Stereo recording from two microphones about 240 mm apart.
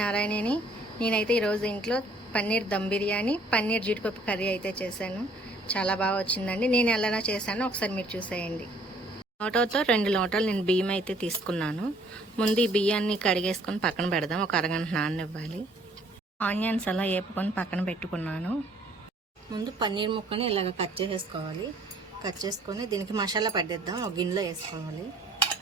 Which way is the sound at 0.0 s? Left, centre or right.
Centre.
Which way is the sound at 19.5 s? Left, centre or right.
Centre.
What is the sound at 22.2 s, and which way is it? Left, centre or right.
Speech, centre.